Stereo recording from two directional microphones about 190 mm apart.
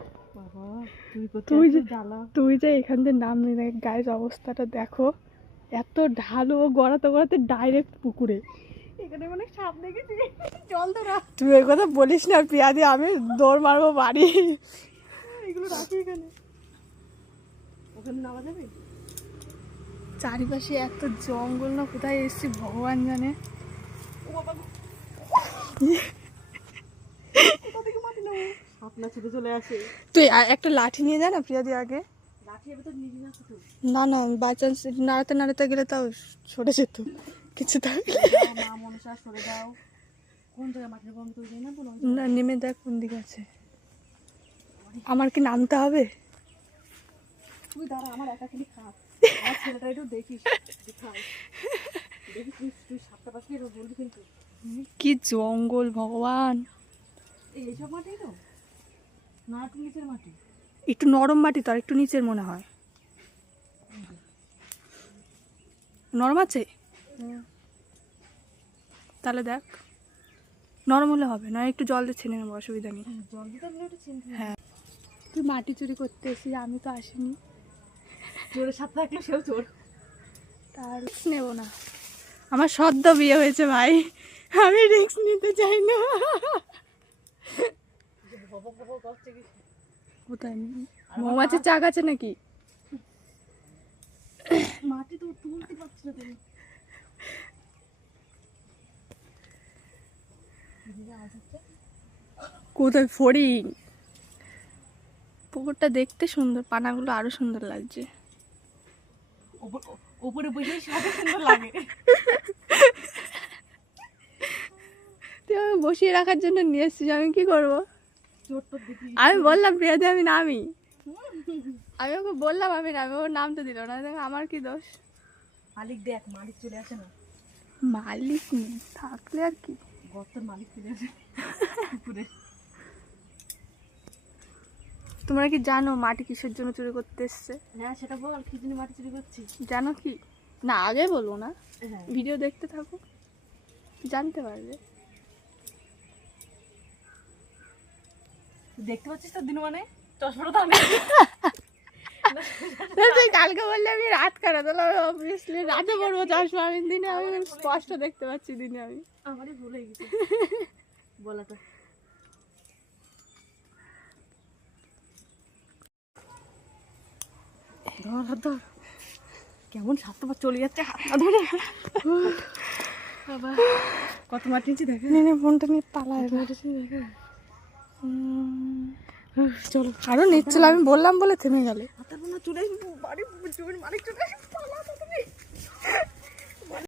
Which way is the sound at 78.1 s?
20° left (ahead or behind).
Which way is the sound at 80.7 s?
15° left (ahead or behind).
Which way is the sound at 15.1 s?
20° left (ahead or behind).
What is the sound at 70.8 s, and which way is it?
Speech, 10° right (ahead or behind).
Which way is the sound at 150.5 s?
Centre (ahead or behind).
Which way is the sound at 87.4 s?
25° left (ahead or behind).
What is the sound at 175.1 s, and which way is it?
Speech, 5° left (ahead or behind).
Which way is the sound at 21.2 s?
5° left (ahead or behind).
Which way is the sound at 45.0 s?
20° left (ahead or behind).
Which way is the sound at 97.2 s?
10° left (ahead or behind).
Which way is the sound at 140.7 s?
20° left (ahead or behind).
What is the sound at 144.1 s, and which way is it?
Speech, 15° left (ahead or behind).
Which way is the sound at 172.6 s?
5° left (ahead or behind).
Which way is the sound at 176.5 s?
30° left (ahead or behind).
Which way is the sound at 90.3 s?
Centre (ahead or behind).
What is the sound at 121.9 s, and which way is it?
A woman's voice, 20° left (ahead or behind).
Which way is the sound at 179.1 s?
90° left.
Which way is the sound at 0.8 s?
20° left (ahead or behind).